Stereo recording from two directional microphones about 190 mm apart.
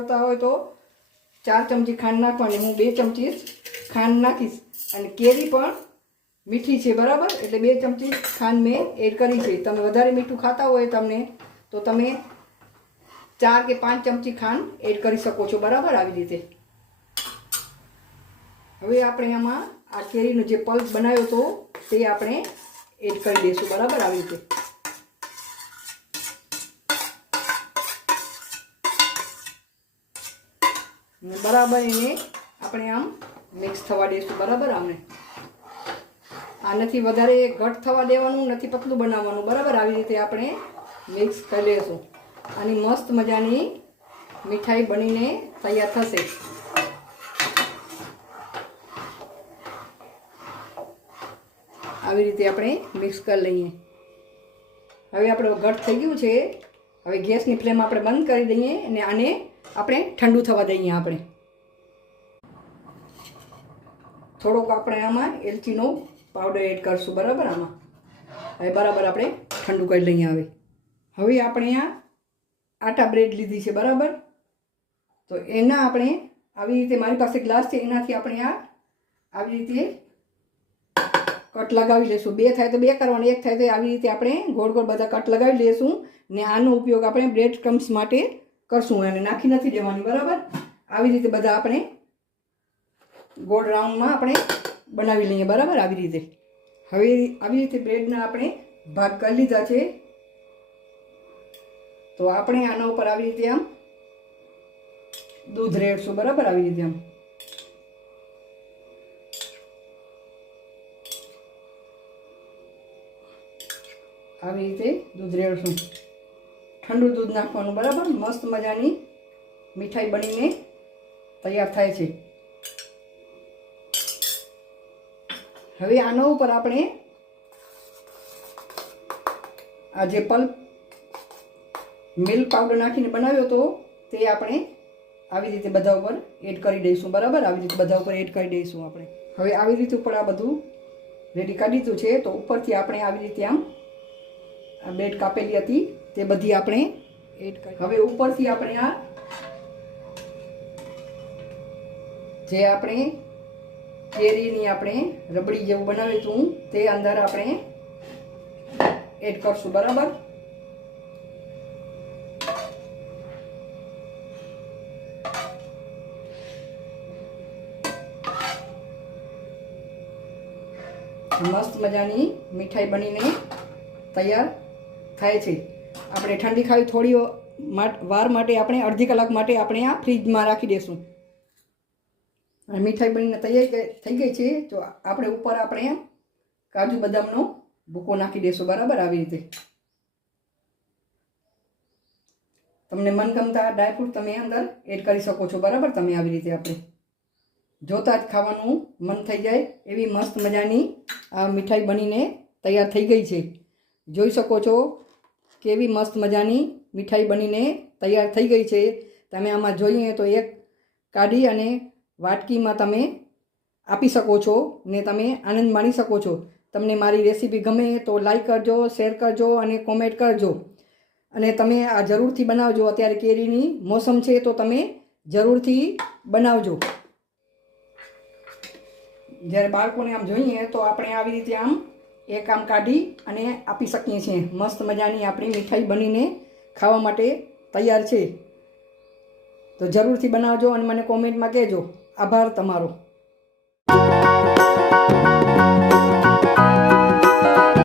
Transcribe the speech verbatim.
હોય તો ચાર ચમચી ખાંડ નાખવાની. હું બે ચમચી ખાંડ નાખીશ અને કેરી પણ મીઠી છે બરાબર, એટલે બે ચમચી ખાંડ મેં એડ કરી છે. તમે વધારે મીઠું ખાતા હોય તમને તો તમે ચાર કે પાંચ ચમચી ખાંડ એડ કરી શકો છો બરાબર, આવી રીતે. હવે આપણે આમાં આ કેરીનો જે પલ્પ બનાવ્યો હતો તે આપણે એડ કરી દઈશું બરાબર, આવી રીતે. બરાબર એને આપણે આમ મિક્સ થવા દઈશું બરાબર. આમને આ નથી વધારે ઘટ થવા દેવાનું, નથી પતલું બનાવવાનું બરાબર, આવી રીતે આપણે મિક્સ કરી લઈશું. આની મસ્ત મજાની મીઠાઈ બનીને તૈયાર થશે. આવી રીતે આપણે મિક્સ કરી લઈએ. હવે આપણે ઘટ થઈ ગયું છે. હવે ગેસની ફ્લેમ આપણે બંધ કરી દઈએ અને આને આપણે ઠંડુ થવા દઈએ. આપણે થોડોક આપણે આમાં એલચીનો પાવડર એડ કરશું બરાબર આમાં. હવે બરાબર આપણે ઠંડુ કરી લઈએ. હવે હવે આપણે આ આટા બ્રેડ લીધી છે બરાબર, તો એના આપણે આવી રીતે, મારી પાસે ગ્લાસ છે એનાથી આપણે આ આવી રીતે કટ લગાવી લઈશું. બે થાય તો બે કરવાનું, એક થાય તો આવી રીતે આપણે ગોળ ગોળ બધા કટ લગાવી લઈશું. ને આનો ઉપયોગ આપણે બ્રેડ ક્રમ્સ માટે કરશું, અને નાખી નથી દેવાની બરાબર. આવી રીતે બધા આપણે ગોળ રાઉન્ડમાં આપણે બનાવી લઈએ બરાબર, આવી રીતે. હવે આવી રીતે બ્રેડના આપણે ભાગ કરી લીધા છે, તો આપણે આના ઉપર આવી રીતે આમ દૂધ રેડશું બરાબર, આવી રીતે આમ. આવી રીતે દૂધ રેડશું. ઠંડુ દૂધ નાખવાનું બરાબર. મસ્ત મજાની મીઠાઈ બનીને તૈયાર થાય છે. હવે આના ઉપર આપણે આ જે પલ્પ મિલ્ક પાવડર નાખીને બનાવ્યો હતો તે આપણે આવી રીતે બધા ઉપર એડ કરી દઈશું બરાબર, આવી રીતે બધા ઉપર એડ કરી દઈશું આપણે. હવે આવી રીતે ઉપર આ બધું રેડી કરી દીધું છે, તો ઉપરથી આપણે આવી રીતે આમ આ બ્રેડ કાપેલી હતી તે બધી આપણે એડ કરી. હવે ઉપરથી આપણે આ જે આપણે કેરીની આપણે રબડી જેવું બનાવ્યું હતું તે અંદર આપણે એડ કરશું બરાબર. મસ્ત મજાની મીઠાઈ બનીને તૈયાર થાય છે. આપણે ઠંડી ખાવી થોડી વાર માટે આપણે અડધી કલાક માટે આપણે આ ફ્રીજમાં રાખી દઈશું. અને મીઠાઈ બનીને તૈયાર થઈ ગઈ છે, તો આપણે ઉપર આપણે કાજુ બદામનો ભૂકો નાખી દઈશું બરાબર, આવી રીતે. તમને મનગમતા ડ્રાયફ્રૂટ તમે અંદર એડ કરી શકો છો બરાબર. તમે આવી રીતે આપણે જોતા જ ખાવાનું મન થઈ જાય એવી મસ્ત મજાની આ મીઠાઈ બનીને તૈયાર થઈ ગઈ છે. જોઈ શકો છો કેવી મસ્ત મજાની મીઠાઈ બનીને તૈયાર થઈ ગઈ છે. તમે આમાં જોઈએ તો એક કાઢી અને વાટકીમાં તમે આપી શકો છો ને તમે આનંદ માણી શકો છો. તમને મારી રેસીપી ગમે તો લાઈક કરજો, શેર કરજો અને કોમેન્ટ કરજો. અને તમે આ જરૂરથી બનાવજો. અત્યારે કેરીની મોસમ છે તો તમે જરૂરથી બનાવજો. જ્યારે બાળકોને આમ જોઈએ તો આપણે આવી રીતે આમ એક આમ કાઢી અને આપી શકીએ છીએ. મસ્ત મજાની આપણી મીઠાઈ બનીને ખાવા માટે તૈયાર છે. તો જરૂરથી બનાવજો અને મને કોમેન્ટમાં કહેજો. આભાર તમારો.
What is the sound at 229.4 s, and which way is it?
Speech, 40° left (ahead or behind).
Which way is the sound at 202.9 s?
35° left (ahead or behind).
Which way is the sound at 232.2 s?
35° left (ahead or behind).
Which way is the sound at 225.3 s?
40° left (ahead or behind).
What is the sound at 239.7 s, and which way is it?
Speech, 35° left (ahead or behind).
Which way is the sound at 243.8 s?
Centre (ahead or behind).